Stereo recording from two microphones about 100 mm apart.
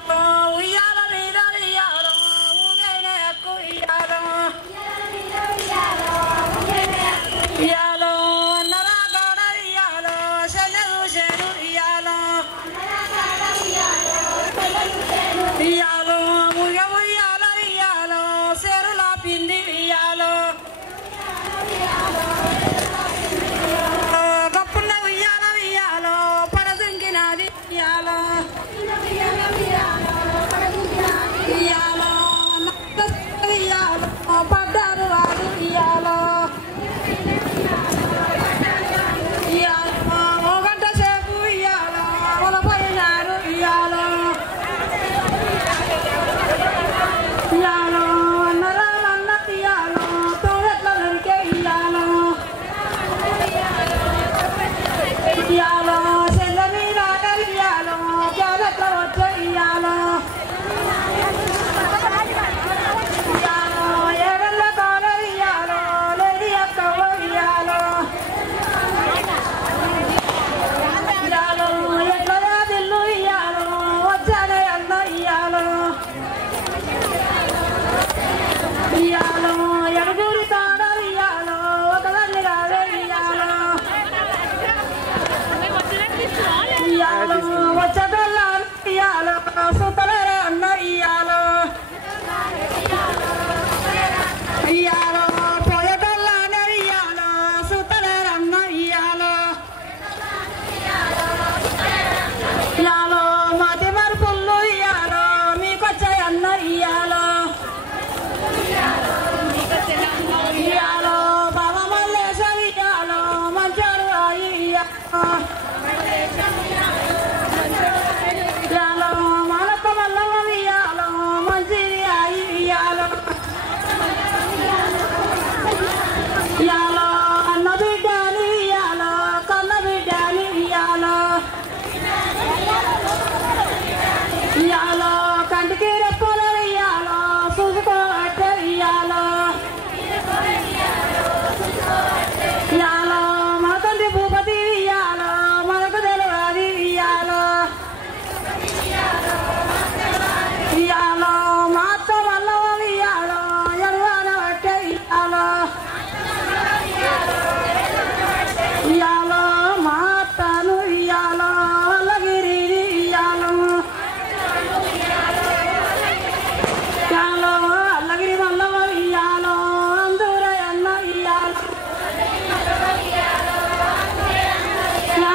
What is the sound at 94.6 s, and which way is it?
Music, 40° left (ahead or behind).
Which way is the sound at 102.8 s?
45° left (ahead or behind).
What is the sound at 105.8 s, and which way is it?
Music, 20° left (ahead or behind).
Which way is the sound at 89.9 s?
20° left (ahead or behind).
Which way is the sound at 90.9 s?
35° left (ahead or behind).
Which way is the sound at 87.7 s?
15° right (ahead or behind).